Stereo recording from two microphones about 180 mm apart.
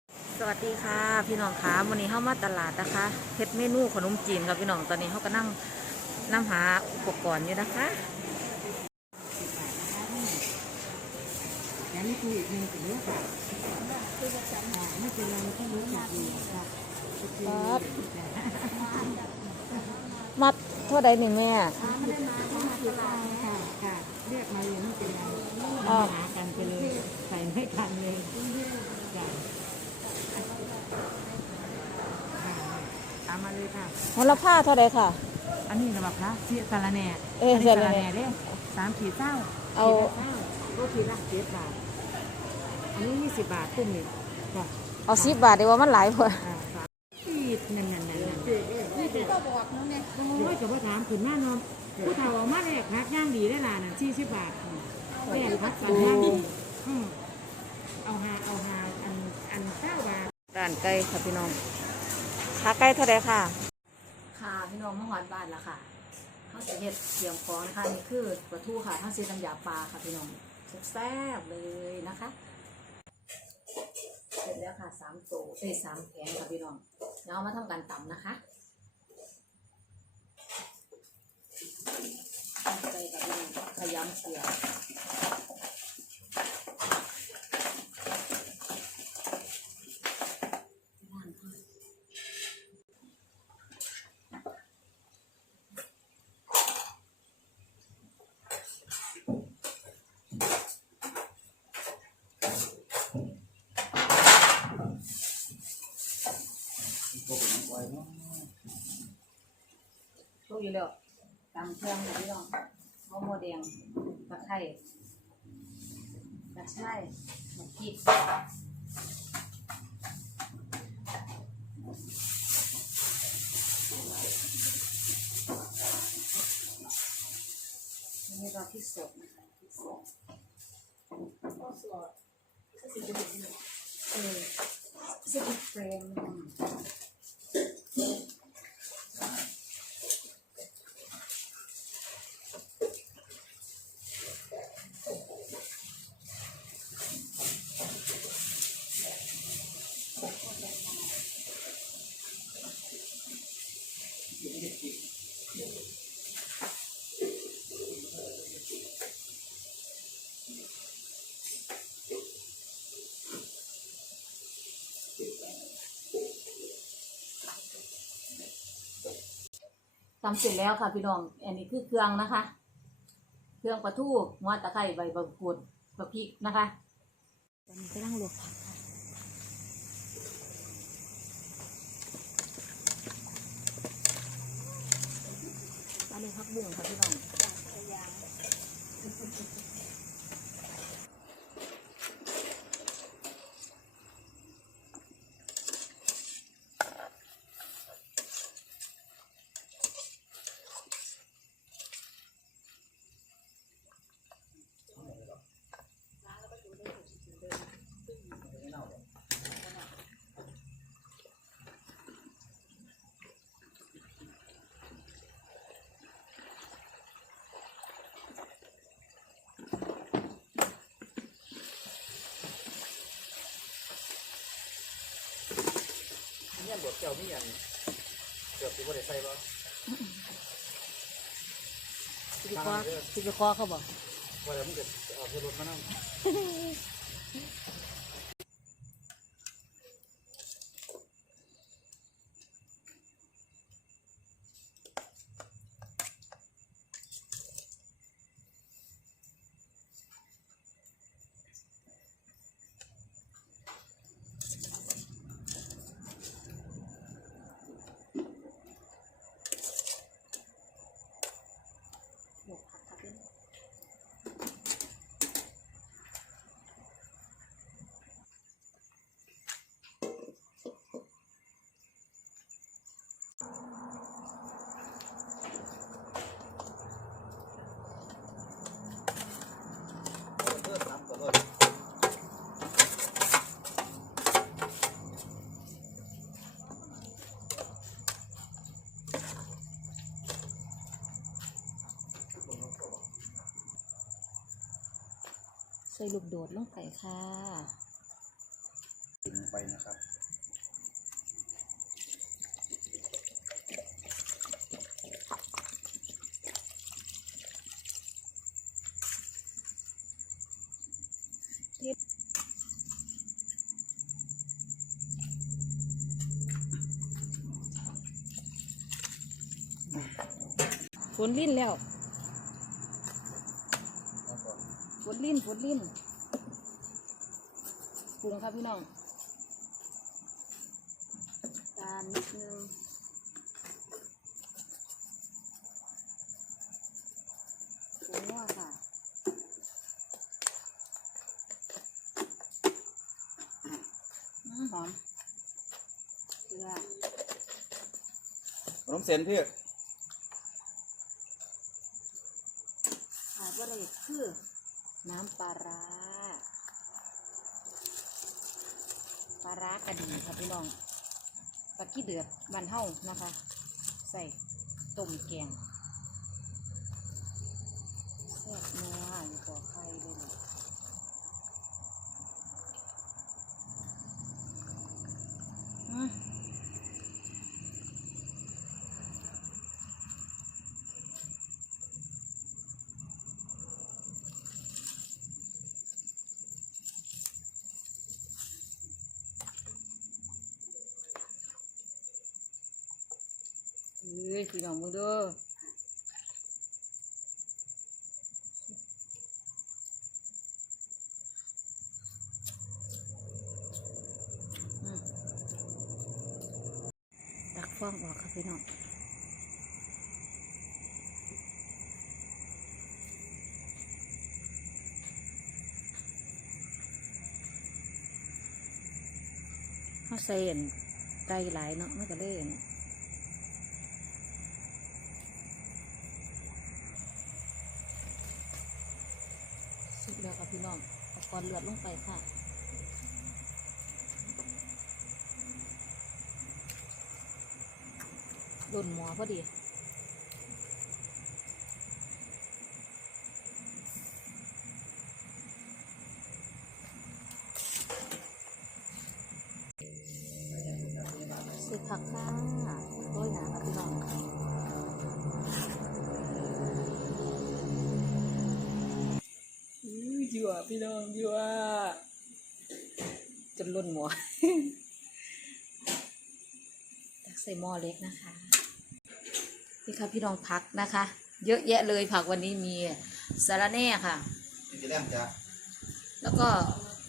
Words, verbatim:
สวัสดีค่ะพี่น้องคะวันนี้เข้ามาตลาดนะคะเฮ็ดเมนูขนมจีนค่ะพี่น้องตอนนี้เขาก็นั่งนั่งหาอุปกรณ์อยู่นะคะแล้วนี่คืออีกหนึ่งถึงรู้ป่ะไม่เป็นไรแค่รู้จักดีค่ะมัดเท่าใดหนึ่งแม่ค่ะเรียกมาเลยไม่เป็นไรหากันไปเลยใส่ไม่ทันเลยตามมาเลยค่ะผลผ้าเท่าไรค่ะอันนี้นะแบบนะเสียสารแหน่เออสารแหน่เด้สามขีดเจ้าเอาก็ขีดละเจ็ดบาทอันนี้ยี่สิบบาทตุ้มนี่ค่ะเอาสิบบาทดีว่ามันหลายพอขีดนั่นนั่นนั่นนี่คือก็บอกน้องเนี่ยโอ้ยจะมาถามถึงหน้านอนผู้เฒ่าออกมาเลยพักย่างดีได้ล่ะนั่นสี่สิบบาทแม่พักกันย่างดีเอาหาเอาหาอันอันเก้าบาทร้านไก่ค่ะพี่น้องขาไก่เท่าไรค่ะค่ะพี่น้องมาหอดบ้านแล้วค่ะข้าวเสียเห็ดเสียงฟองนะคะนี่คือปลาทูค่ะข้าวเสียน้ำยาปลาค่ะพี่น้องแซ่บเลยนะคะเสร็จแล้วค่ะสามโตเอ้ยสามแผงค่ะพี่น้องเดี๋ยวมาทำการตำนะคะใส่กับพี่น้องขยำเกลืออยู่แล้วตำเครื่องเลยพี่น้องข้าวโมแดงตะไคร้ตะไคร้มะพริกนี่เราที่สดนะคะที่สดก็สดก็สีจะเป็นเออสีเฟรมทำเสร็จแล้วค่ะพี่น้องอันนี้คือเครื่องนะคะเครื่องปลาทูหัวตะไคร้ใบมะกรูดกระพริกนะคะตอนนี้ก็นั่งลวกผักค่ะมาเลยผักบุ้งค่ะพี่น้องบวกเจ้ามีอย่างเกือบที่บริษัทบ่ที่ไปคว้าที่ไปคว้าเขาบอกว่าแล้วมันจะเอาเทรถมานั่ง ใส่ลูกโดดลงไปค่ะลงไปนะครับฝนลิ้นแล้วฝนลิ้นฝนลิ้นปรุงครับพี่น้องตาลนิดนึงผงนัวค่ะหอมเกลือขนมเส้นพี่ขาดว่าอะไรคือน้ำปลาร้าปลาร้ากระดีครับพี่น้องปลาขี้เดือดบ้านเฮานะคะใส่ต้มแกงแซ่บนัวอยู่ปอไข่เลยนะเฮ้ยพี่น้องมึงเด้อตักฟองออกครับพี่น้องเขาใส่ไก่หลายเนาะมันก็เลยเดี๋ยวกับพี่น้องเอาก้อนเลือดลงไปค่ะหล่นหมอพอดีสิผักค่ะโรยหนาครับพี่น้องยั่วพี่น้องยั่วจนล้นหม้อตักใส่หม้อเล็กนะคะนี่ค่ะพี่น้องผักนะคะเยอะแยะเลยผักวันนี้มีสะระแหน่ค่ะแล้วก็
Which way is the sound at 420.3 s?
10° right (ahead or behind).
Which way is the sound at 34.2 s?
15° left (ahead or behind).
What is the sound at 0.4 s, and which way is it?
Speech, centre (ahead or behind).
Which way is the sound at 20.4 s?
20° left (ahead or behind).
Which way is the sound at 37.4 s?
30° left (ahead or behind).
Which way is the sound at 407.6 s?
15° right (ahead or behind).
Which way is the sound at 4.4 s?
5° right (ahead or behind).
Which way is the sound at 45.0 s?
20° left (ahead or behind).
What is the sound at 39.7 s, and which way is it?
Speech, 30° left (ahead or behind).